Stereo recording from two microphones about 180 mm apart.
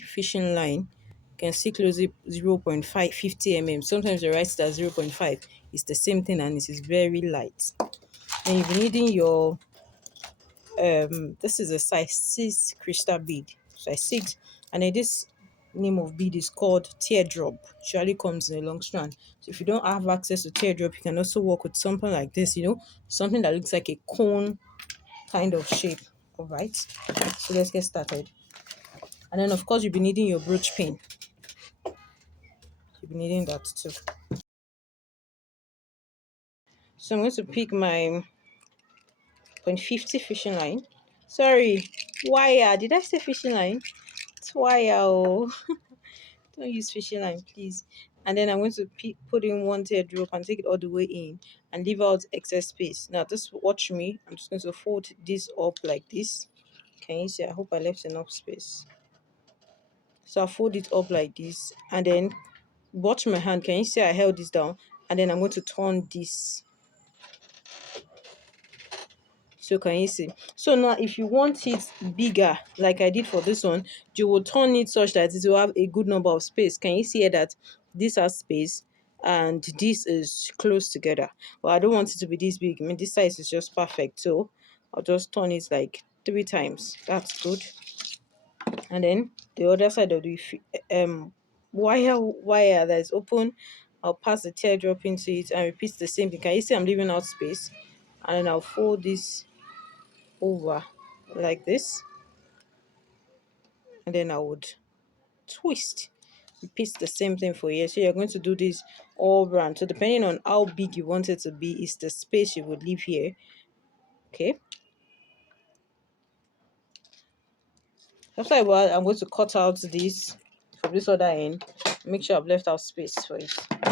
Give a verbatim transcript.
fishing line, you can see closely zero point five fifty millimeters. Sometimes you write it as zero point five. It's the same thing and it is very light. And you'll be needing your um this is a size six crystal bead, size six, and then this name of bead is called teardrop. Usually comes in a long strand. So if you don't have access to teardrop, you can also work with something like this, you know, something that looks like a cone kind of shape. All right, so let's get started. And then of course you'll be needing your brooch pin. You'll be needing that too. So I'm going to pick my point five zero fishing line. Sorry, wire. Did I say fishing line? It's wire. Oh. Don't use fishing line, please. And then I'm going to pick, put in one teardrop and take it all the way in and leave out excess space. Now, just watch me. I'm just going to fold this up like this. Can you see? I hope I left enough space. So I'll fold it up like this. And then watch my hand. Can you see I held this down? And then I'm going to turn this. So can you see? So now if you want it bigger, like I did for this one, you will turn it such that it will have a good number of space. Can you see here that this has space and this is close together? Well, I don't want it to be this big. I mean, this size is just perfect. So I'll just turn it like three times. That's good. And then the other side of the um wire wire that is open, I'll pass the teardrop into it and repeat the same thing. Can you see I'm leaving out space? And then I'll fold this over like this, and then I would twist. Repeat the same thing for here. So you're going to do this all around. So depending on how big you want it to be is the space you would leave here. Okay, after a while I'm going to cut out this from this other end. Make sure I've left out space for it.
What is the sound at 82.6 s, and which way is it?
Speech, 45° left (ahead or behind).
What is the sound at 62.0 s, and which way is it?
Speech, 45° left (ahead or behind).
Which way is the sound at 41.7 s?
Centre (ahead or behind).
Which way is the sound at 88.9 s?
40° left (ahead or behind).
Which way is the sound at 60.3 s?
45° left (ahead or behind).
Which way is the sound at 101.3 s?
45° left (ahead or behind).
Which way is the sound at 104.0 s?
45° left (ahead or behind).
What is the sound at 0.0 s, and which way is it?
Speech, 35° left (ahead or behind).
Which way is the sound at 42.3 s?
40° left (ahead or behind).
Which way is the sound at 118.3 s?
35° left (ahead or behind).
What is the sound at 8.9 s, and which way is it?
Speech, 40° left (ahead or behind).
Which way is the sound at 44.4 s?
40° left (ahead or behind).